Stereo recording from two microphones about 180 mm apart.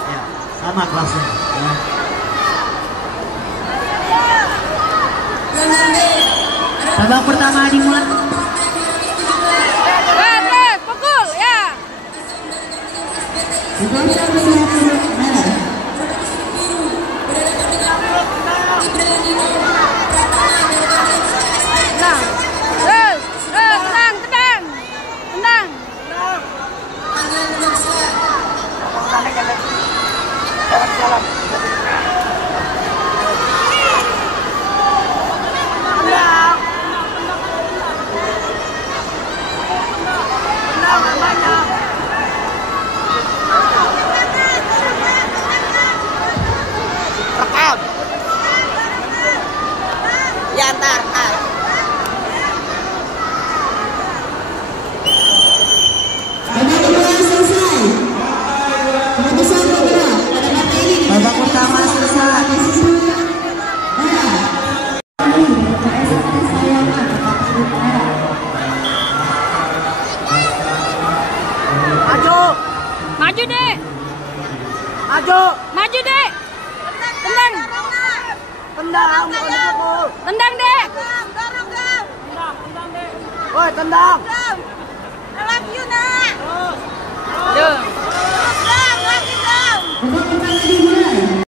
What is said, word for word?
Ya, sama kelasnya. Ya. Babak pertama dimulai. Tes, pukul, ya. Maju deh. Maju. Maju deh. Tendang. Tendang. Tendang deh. Tendang deh. Woi, tendang. I love you, nak. Terus. Terus.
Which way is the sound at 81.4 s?
Centre (ahead or behind).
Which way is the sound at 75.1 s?
15° right (ahead or behind).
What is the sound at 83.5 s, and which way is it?
A man's voice, 20° right (ahead or behind).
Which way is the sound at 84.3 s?
Centre (ahead or behind).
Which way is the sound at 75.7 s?
5° right (ahead or behind).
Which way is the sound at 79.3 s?
Centre (ahead or behind).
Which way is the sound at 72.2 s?
15° right (ahead or behind).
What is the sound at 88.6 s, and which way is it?
Music, centre (ahead or behind).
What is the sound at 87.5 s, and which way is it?
Speech, centre (ahead or behind).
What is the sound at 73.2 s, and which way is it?
Speech, 5° right (ahead or behind).